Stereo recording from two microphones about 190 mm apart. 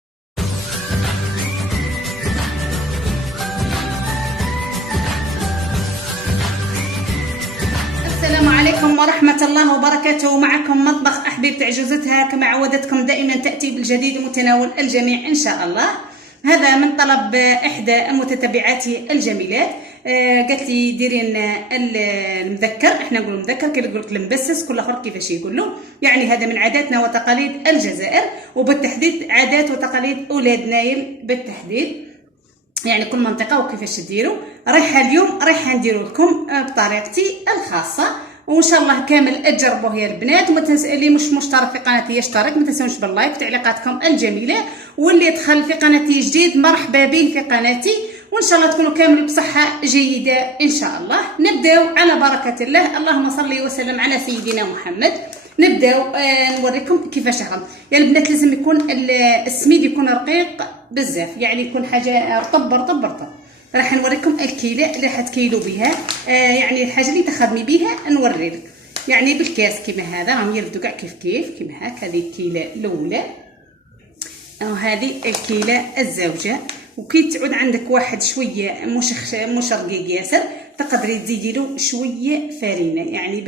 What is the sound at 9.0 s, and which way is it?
Speech, 60° right (ahead or behind).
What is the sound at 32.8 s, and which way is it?
Speech, 60° right (ahead or behind).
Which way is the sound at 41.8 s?
60° right (ahead or behind).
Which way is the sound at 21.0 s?
60° right (ahead or behind).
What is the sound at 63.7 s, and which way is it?
A woman's voice, 60° right (ahead or behind).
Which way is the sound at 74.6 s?
60° right (ahead or behind).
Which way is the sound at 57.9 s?
60° right (ahead or behind).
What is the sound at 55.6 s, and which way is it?
A woman's voice, 60° right (ahead or behind).